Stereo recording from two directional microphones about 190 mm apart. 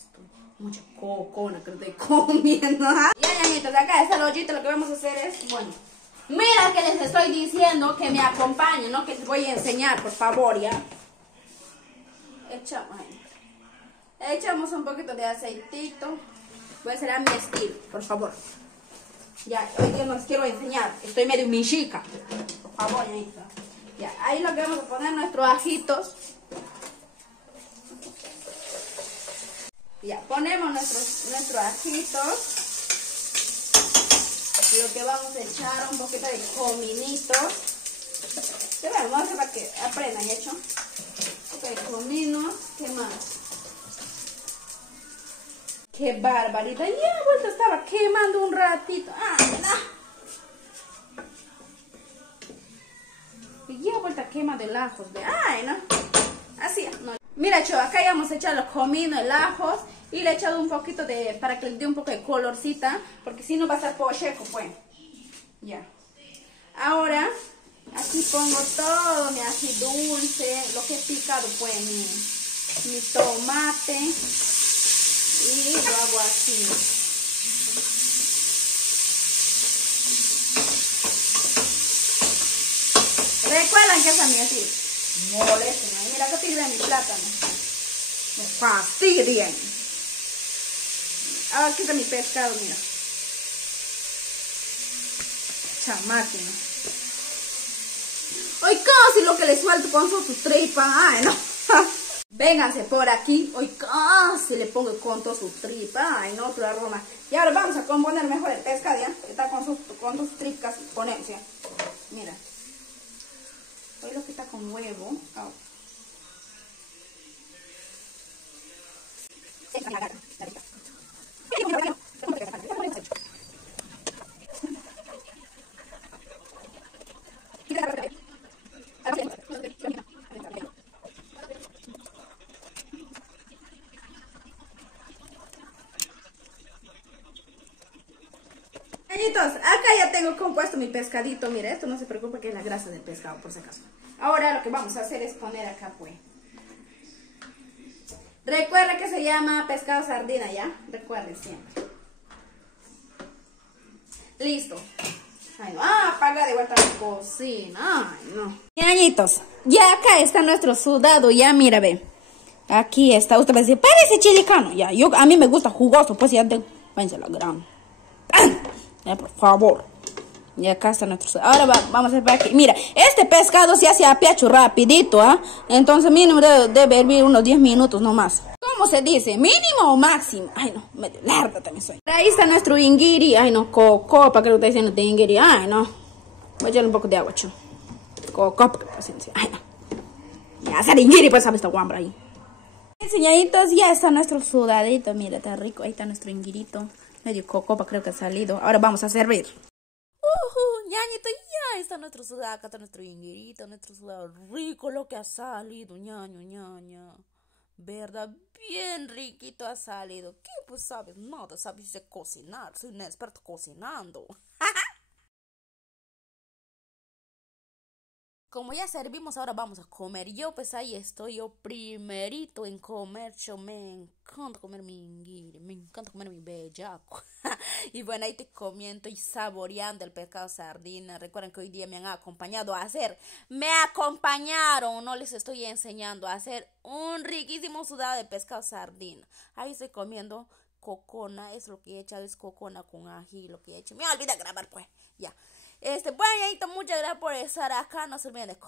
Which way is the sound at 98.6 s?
15° right (ahead or behind).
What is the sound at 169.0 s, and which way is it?
A woman's voice, 25° left (ahead or behind).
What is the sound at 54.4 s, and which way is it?
A woman's voice, 15° right (ahead or behind).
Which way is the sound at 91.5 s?
Centre (ahead or behind).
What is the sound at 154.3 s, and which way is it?
A woman's voice, 15° right (ahead or behind).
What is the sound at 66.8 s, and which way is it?
A woman's voice, 10° right (ahead or behind).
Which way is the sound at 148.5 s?
15° right (ahead or behind).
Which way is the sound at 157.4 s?
15° right (ahead or behind).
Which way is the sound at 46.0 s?
15° right (ahead or behind).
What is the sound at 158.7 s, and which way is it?
Speech, 35° left (ahead or behind).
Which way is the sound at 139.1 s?
15° right (ahead or behind).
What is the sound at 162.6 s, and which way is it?
Speech, 35° left (ahead or behind).